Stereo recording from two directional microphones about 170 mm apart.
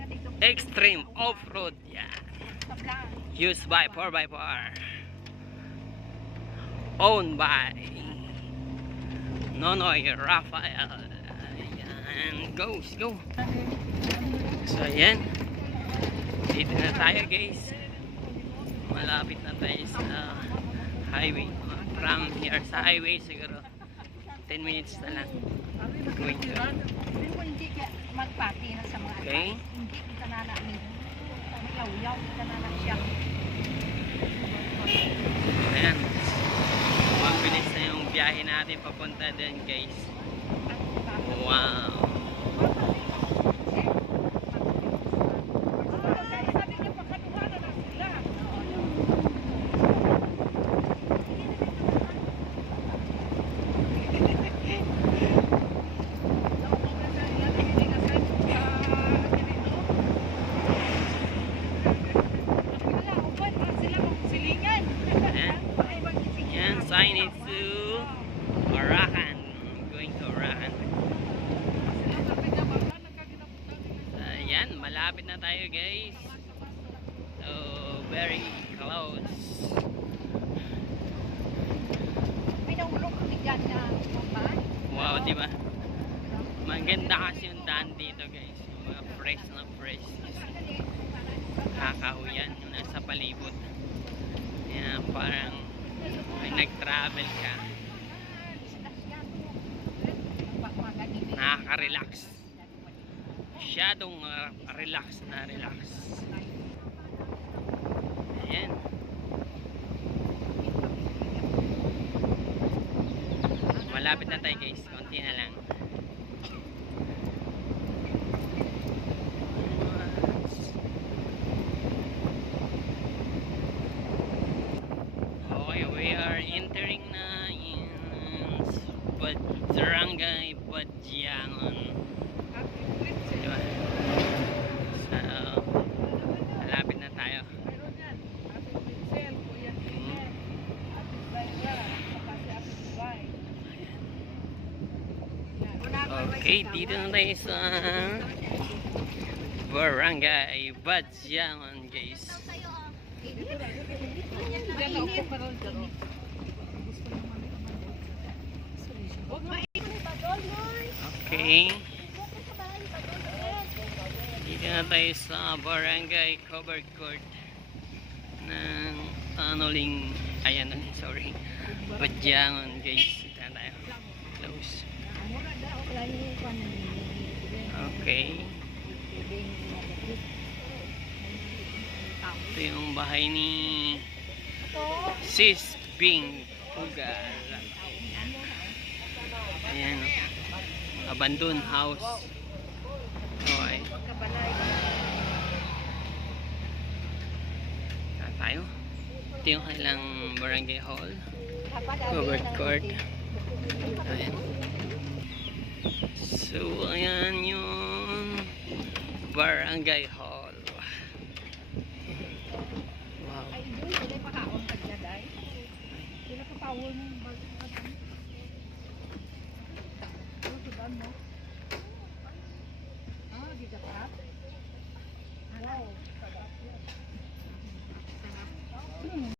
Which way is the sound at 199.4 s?
35° right (ahead or behind).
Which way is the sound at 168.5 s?
10° right (ahead or behind).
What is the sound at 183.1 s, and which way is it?
Music, centre (ahead or behind).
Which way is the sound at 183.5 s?
5° right (ahead or behind).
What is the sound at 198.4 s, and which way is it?
Vehicle, 5° right (ahead or behind).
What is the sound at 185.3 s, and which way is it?
Speech, centre (ahead or behind).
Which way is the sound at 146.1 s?
5° right (ahead or behind).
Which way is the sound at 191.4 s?
20° left (ahead or behind).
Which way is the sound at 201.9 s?
15° left (ahead or behind).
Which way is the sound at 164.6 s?
5° right (ahead or behind).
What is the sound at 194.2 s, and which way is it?
Vehicle, 20° left (ahead or behind).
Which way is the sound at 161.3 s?
5° right (ahead or behind).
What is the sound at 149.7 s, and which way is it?
Speech, 10° right (ahead or behind).